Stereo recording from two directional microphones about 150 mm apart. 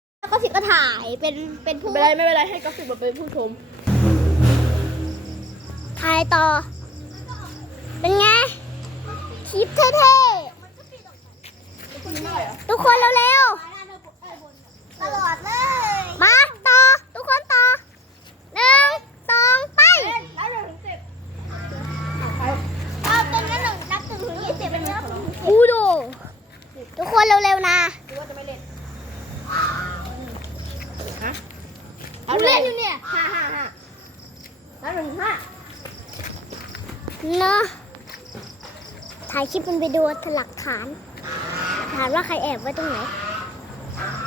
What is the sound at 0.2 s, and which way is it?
Speech, 20° right (ahead or behind).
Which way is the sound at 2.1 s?
40° right (ahead or behind).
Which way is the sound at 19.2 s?
15° left (ahead or behind).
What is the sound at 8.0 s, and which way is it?
A child's voice, 10° left (ahead or behind).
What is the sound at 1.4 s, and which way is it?
Speech, 45° right (ahead or behind).